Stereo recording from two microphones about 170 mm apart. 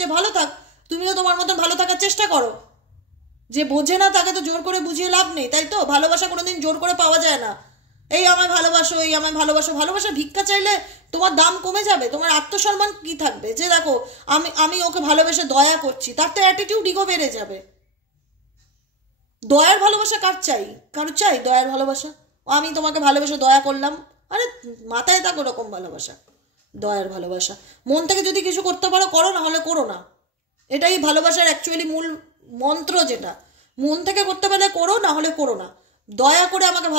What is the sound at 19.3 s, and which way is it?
A woman's voice, 40° right (ahead or behind).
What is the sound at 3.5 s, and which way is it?
A man's voice, 40° right (ahead or behind).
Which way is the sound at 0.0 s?
40° right (ahead or behind).